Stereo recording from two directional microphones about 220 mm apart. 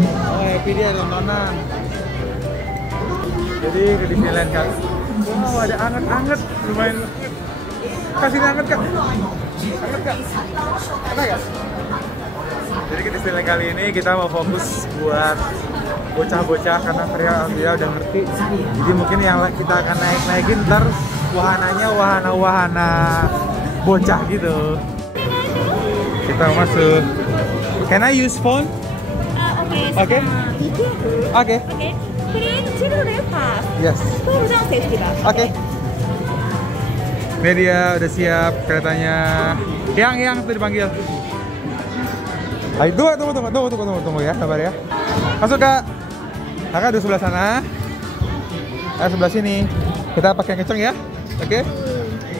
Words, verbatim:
Oh, happy dia tontonan. Jadi ke Disneyland kan. Wow, ada anget-anget, lumayan. Kasih anget Kak. Anget Kak. Enak Kak? Jadi ke Disneyland kali ini kita mau fokus buat bocah-bocah karena Freya alhamdulillah udah ngerti. Jadi mungkin yang kita akan naik-naikin ntar wahananya wahana-wahana bocah gitu. Kita masuk. Can I use phone? Uh, okay. Okay. Okay. Okay. Please children pass. Yes. Oke. Okay. Ini dia udah siap keretanya. Yang yang tuh dipanggil. Ayo tunggu tunggu tunggu tunggu tunggu tunggu tunggu ya, sabar ya. Masuk Kak. Kakak di sebelah sana. Nah, sebelah sini. Kita pakai kenceng ya. Oke. Okay?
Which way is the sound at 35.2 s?
25° left (ahead or behind).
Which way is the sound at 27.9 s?
15° left (ahead or behind).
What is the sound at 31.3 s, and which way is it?
Speech, 30° left (ahead or behind).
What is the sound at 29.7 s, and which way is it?
Speech, 30° left (ahead or behind).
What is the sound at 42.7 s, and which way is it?
A man's voice, 15° left (ahead or behind).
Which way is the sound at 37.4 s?
Centre (ahead or behind).